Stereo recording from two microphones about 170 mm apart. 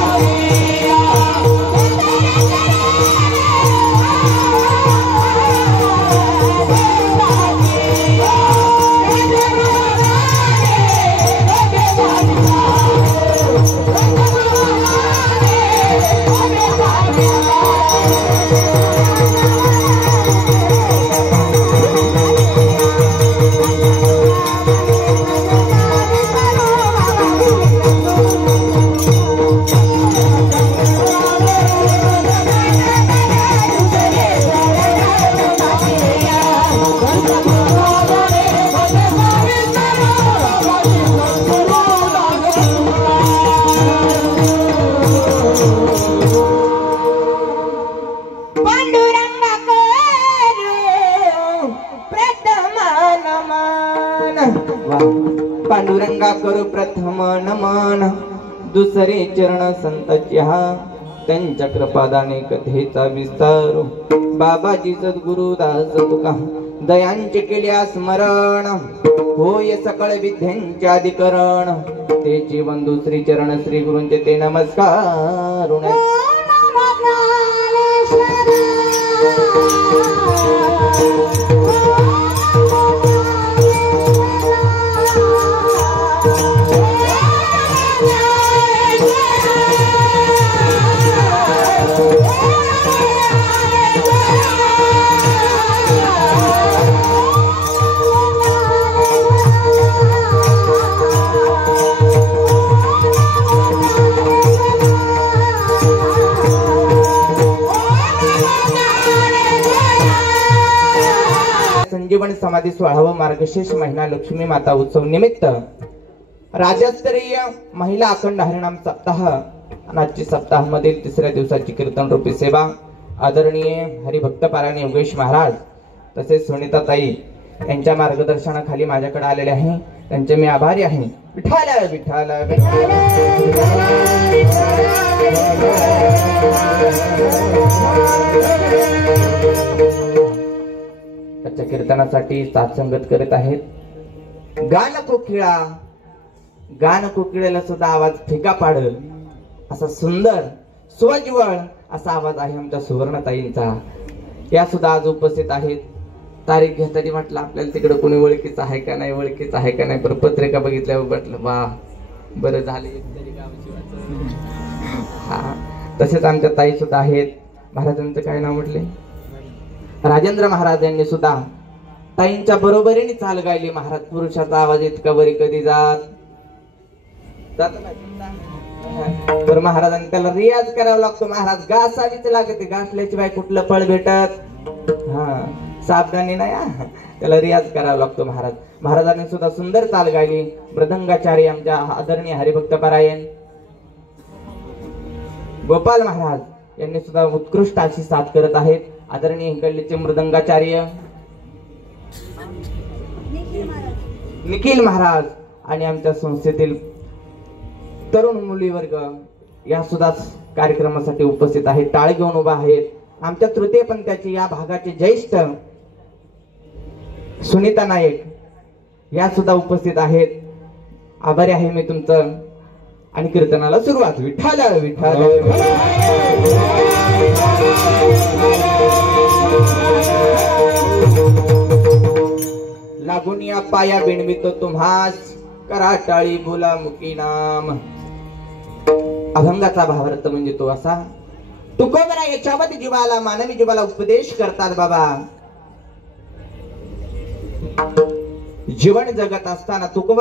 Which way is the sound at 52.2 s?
35° left (ahead or behind).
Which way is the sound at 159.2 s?
10° left (ahead or behind).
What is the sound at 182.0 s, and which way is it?
A man's voice, 45° left (ahead or behind).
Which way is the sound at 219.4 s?
40° left (ahead or behind).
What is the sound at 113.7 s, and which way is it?
A man's voice, 45° left (ahead or behind).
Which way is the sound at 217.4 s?
45° left (ahead or behind).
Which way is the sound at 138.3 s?
60° left (ahead or behind).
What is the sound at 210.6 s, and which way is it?
A man's voice, 45° left (ahead or behind).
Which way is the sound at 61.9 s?
35° left (ahead or behind).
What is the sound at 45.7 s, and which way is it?
Music, 35° left (ahead or behind).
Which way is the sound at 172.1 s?
35° left (ahead or behind).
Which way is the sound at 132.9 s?
55° left (ahead or behind).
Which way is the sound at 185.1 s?
45° left (ahead or behind).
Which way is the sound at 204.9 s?
40° left (ahead or behind).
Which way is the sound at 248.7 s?
40° left (ahead or behind).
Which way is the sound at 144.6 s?
60° left (ahead or behind).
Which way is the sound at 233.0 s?
40° left (ahead or behind).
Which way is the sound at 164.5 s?
15° left (ahead or behind).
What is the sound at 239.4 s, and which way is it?
Speech, 50° left (ahead or behind).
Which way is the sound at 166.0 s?
10° left (ahead or behind).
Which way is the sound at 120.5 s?
40° left (ahead or behind).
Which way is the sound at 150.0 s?
40° left (ahead or behind).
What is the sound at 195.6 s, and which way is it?
A man's voice, 45° left (ahead or behind).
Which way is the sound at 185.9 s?
45° left (ahead or behind).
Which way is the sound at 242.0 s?
45° left (ahead or behind).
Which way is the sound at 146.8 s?
50° left (ahead or behind).